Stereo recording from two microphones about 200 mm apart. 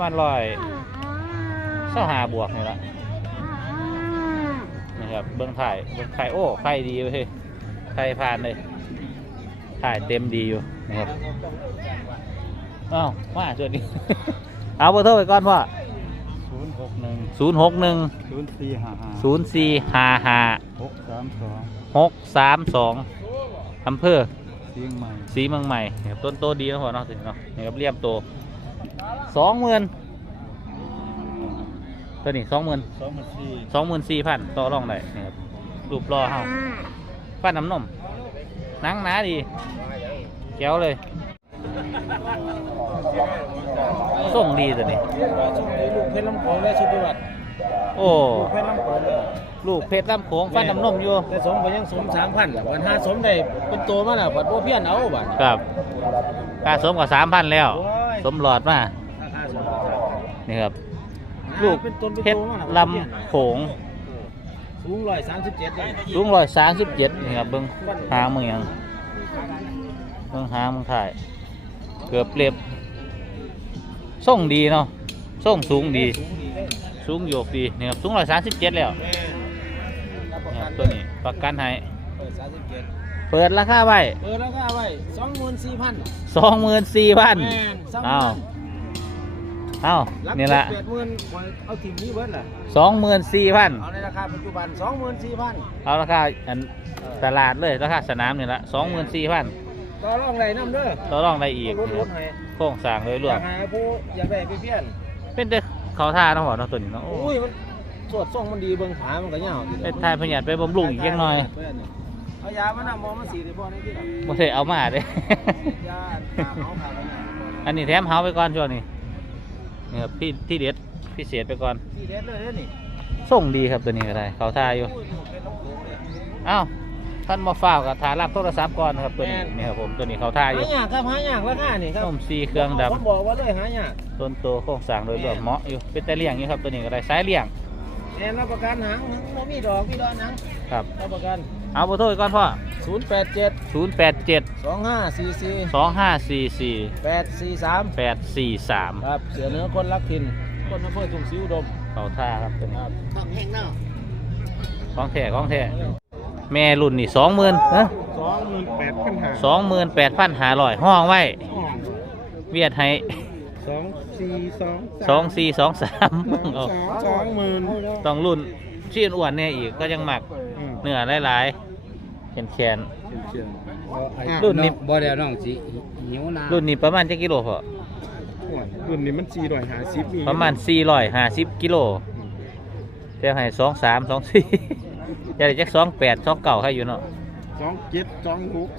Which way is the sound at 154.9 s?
Centre (ahead or behind).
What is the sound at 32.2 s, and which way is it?
A man's voice, 15° left (ahead or behind).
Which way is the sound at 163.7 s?
50° left (ahead or behind).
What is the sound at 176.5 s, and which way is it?
Speech, 15° left (ahead or behind).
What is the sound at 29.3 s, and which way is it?
A man's voice, 20° left (ahead or behind).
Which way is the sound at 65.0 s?
50° left (ahead or behind).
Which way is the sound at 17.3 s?
10° left (ahead or behind).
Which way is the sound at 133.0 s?
45° left (ahead or behind).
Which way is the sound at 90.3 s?
10° right (ahead or behind).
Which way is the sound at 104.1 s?
50° left (ahead or behind).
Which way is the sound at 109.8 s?
10° left (ahead or behind).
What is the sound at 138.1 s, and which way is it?
Speech, 50° left (ahead or behind).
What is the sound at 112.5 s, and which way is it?
Speech, 15° left (ahead or behind).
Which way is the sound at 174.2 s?
60° left (ahead or behind).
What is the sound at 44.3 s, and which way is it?
A man's voice, 10° left (ahead or behind).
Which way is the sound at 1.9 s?
5° left (ahead or behind).